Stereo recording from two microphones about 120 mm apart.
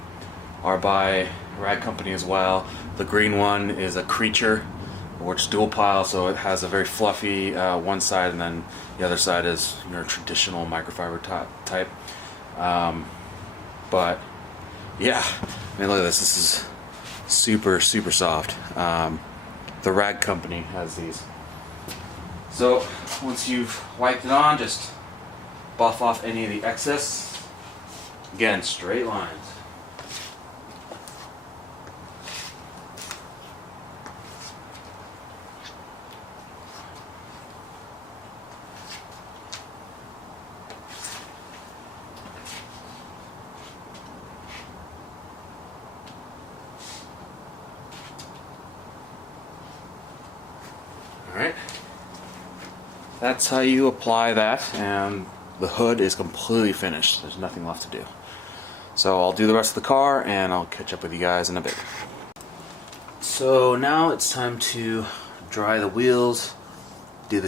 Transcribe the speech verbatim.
are by Rag Company as well. The green one is a Creature, which is dual pile, so it has a very fluffy uh, one side, and then the other side is your traditional microfiber type. Um, but yeah, I mean, look at this. This is super, super soft. Um, the Rag Company has these. So once you've wiped it on, just buff off any of the excess. Again, straight lines. Alright, that's how you apply that, and the hood is completely finished. There's nothing left to do. So I'll do the rest of the car and I'll catch up with you guys in a bit. So now it's time to dry the wheels, do the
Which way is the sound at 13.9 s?
15° left (ahead or behind).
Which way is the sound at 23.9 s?
5° right (ahead or behind).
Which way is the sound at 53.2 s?
15° left (ahead or behind).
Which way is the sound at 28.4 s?
Centre (ahead or behind).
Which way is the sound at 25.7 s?
5° right (ahead or behind).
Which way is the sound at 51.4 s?
20° left (ahead or behind).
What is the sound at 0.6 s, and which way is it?
Speech, 15° left (ahead or behind).